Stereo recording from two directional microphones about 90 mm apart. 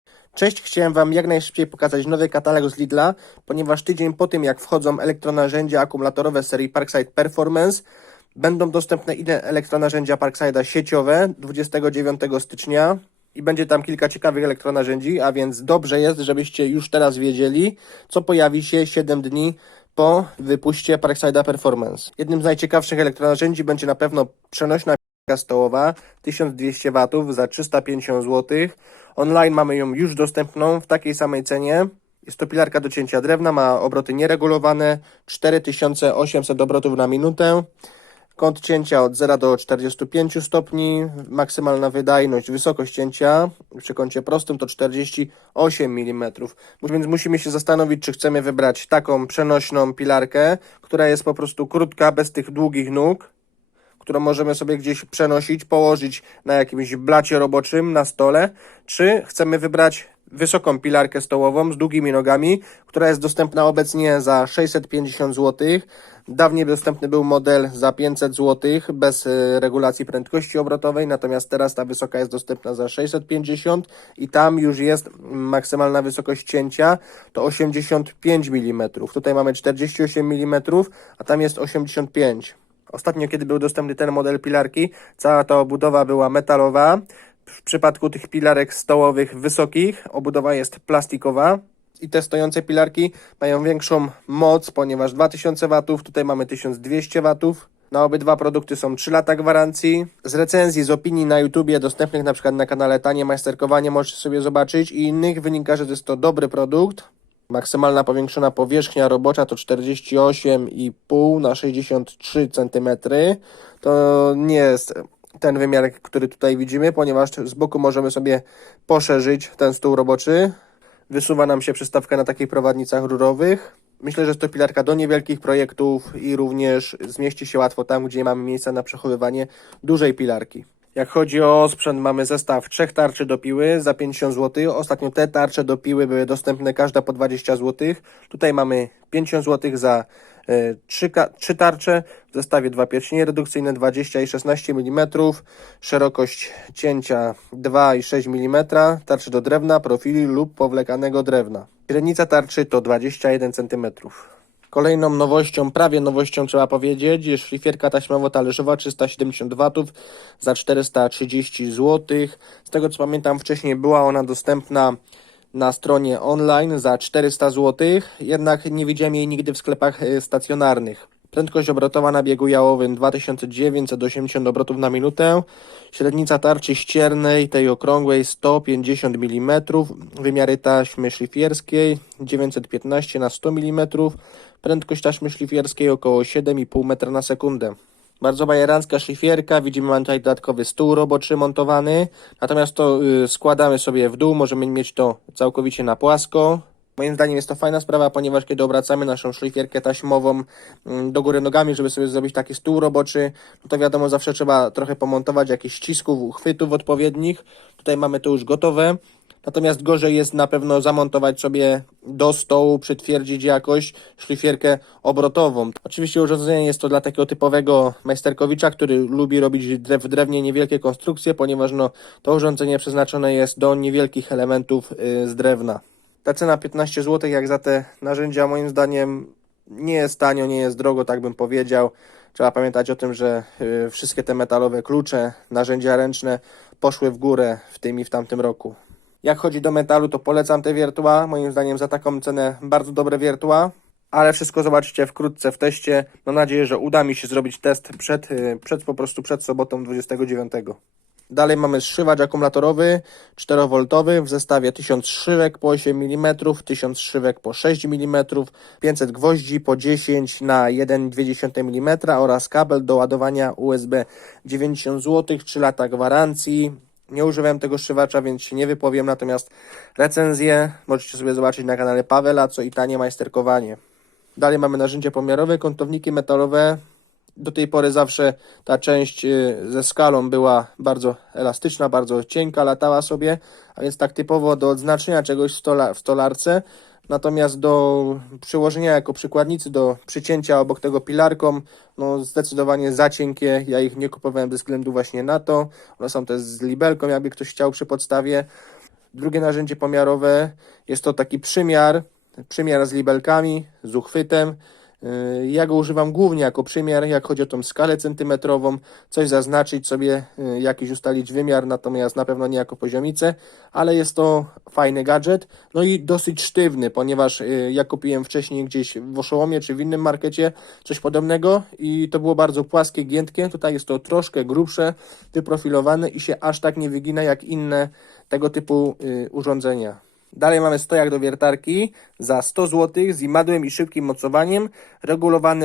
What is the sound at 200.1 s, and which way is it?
A man's voice, 45° left (ahead or behind).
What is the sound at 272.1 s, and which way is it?
Speech, 55° left (ahead or behind).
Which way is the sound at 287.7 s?
45° left (ahead or behind).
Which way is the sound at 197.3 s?
45° left (ahead or behind).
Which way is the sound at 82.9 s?
25° left (ahead or behind).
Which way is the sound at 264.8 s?
75° left (ahead or behind).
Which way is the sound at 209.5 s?
70° left (ahead or behind).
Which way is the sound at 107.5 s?
55° left (ahead or behind).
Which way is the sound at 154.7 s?
35° left (ahead or behind).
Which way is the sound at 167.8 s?
55° left (ahead or behind).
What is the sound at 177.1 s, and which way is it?
Speech, 60° left (ahead or behind).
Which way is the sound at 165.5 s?
60° left (ahead or behind).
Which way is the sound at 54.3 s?
35° left (ahead or behind).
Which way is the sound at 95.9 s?
35° left (ahead or behind).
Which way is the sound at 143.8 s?
35° left (ahead or behind).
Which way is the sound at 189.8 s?
60° left (ahead or behind).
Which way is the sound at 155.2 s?
65° left (ahead or behind).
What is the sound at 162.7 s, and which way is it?
Speech, 90° left.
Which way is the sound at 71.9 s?
35° left (ahead or behind).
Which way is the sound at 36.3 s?
90° left.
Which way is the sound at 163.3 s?
45° left (ahead or behind).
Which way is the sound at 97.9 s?
50° left (ahead or behind).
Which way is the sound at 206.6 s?
90° left.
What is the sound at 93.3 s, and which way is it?
Speech, 30° left (ahead or behind).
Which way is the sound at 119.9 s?
40° left (ahead or behind).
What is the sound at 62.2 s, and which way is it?
Speech, 30° left (ahead or behind).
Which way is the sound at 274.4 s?
45° left (ahead or behind).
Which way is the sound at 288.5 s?
50° left (ahead or behind).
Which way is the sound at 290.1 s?
40° left (ahead or behind).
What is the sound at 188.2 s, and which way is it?
Speech, 60° left (ahead or behind).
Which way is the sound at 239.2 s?
65° left (ahead or behind).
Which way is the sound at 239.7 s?
50° left (ahead or behind).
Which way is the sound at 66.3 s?
25° left (ahead or behind).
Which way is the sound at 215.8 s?
65° left (ahead or behind).